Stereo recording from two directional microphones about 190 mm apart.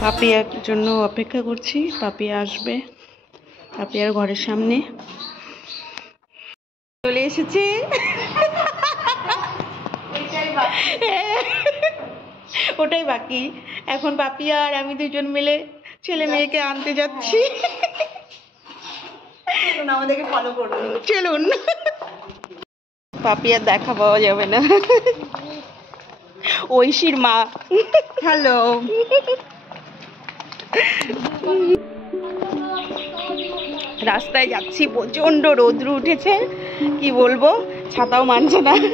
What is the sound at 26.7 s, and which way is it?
Speech, 15° right (ahead or behind).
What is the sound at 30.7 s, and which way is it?
Speech, 10° right (ahead or behind).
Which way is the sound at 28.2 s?
15° left (ahead or behind).